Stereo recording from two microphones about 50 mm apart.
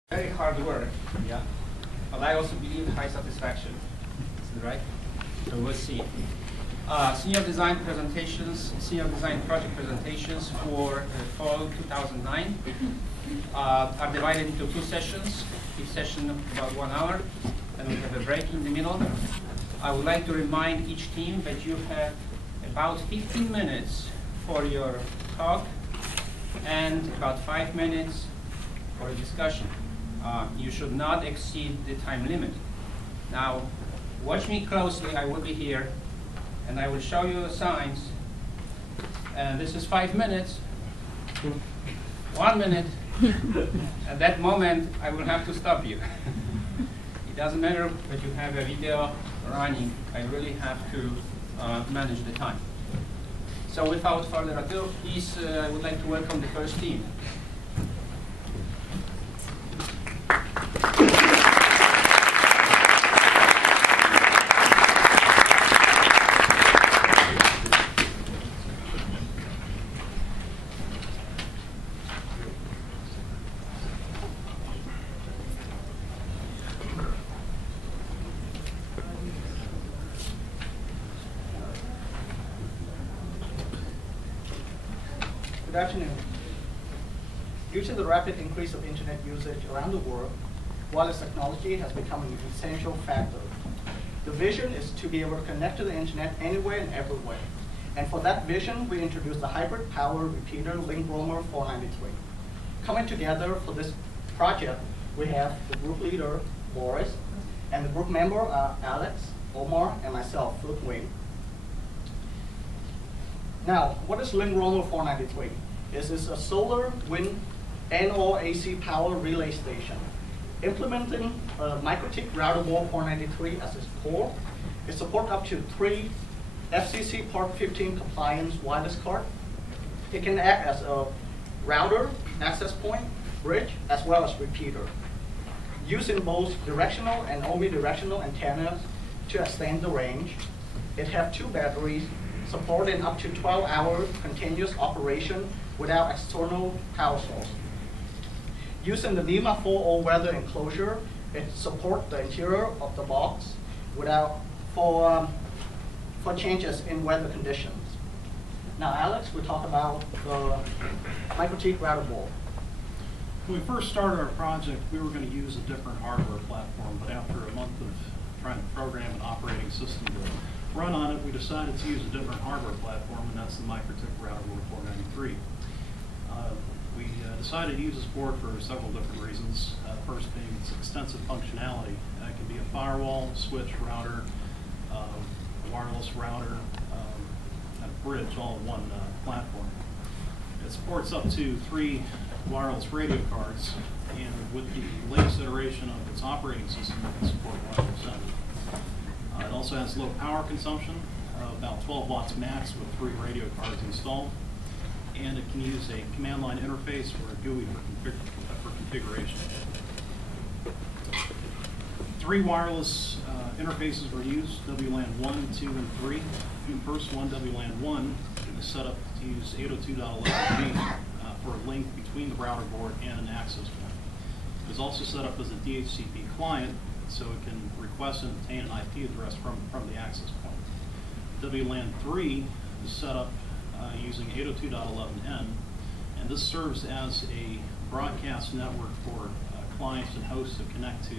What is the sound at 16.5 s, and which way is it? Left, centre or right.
Speech, centre.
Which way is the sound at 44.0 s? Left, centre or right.
Centre.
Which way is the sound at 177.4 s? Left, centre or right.
Centre.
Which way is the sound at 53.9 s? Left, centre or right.
Centre.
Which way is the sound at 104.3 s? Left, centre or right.
Centre.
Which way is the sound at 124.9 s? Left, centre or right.
Centre.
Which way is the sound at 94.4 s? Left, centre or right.
Centre.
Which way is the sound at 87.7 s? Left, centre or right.
Centre.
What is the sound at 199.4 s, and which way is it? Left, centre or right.
Speech, centre.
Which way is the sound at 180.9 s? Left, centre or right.
Centre.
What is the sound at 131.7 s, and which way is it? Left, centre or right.
A man's voice, centre.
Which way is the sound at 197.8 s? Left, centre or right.
Centre.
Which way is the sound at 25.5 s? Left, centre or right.
Right.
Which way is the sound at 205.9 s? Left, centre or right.
Centre.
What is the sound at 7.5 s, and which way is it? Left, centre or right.
A man's voice, centre.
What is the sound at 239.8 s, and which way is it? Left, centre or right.
Speech, centre.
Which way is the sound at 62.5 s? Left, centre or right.
Left.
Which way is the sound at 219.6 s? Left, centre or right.
Centre.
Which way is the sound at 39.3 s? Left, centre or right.
Centre.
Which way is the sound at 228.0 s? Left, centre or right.
Centre.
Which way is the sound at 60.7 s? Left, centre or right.
Right.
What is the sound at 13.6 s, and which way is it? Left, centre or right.
A man's voice, centre.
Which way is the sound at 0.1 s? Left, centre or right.
Centre.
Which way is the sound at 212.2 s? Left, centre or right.
Centre.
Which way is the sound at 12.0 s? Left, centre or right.
Centre.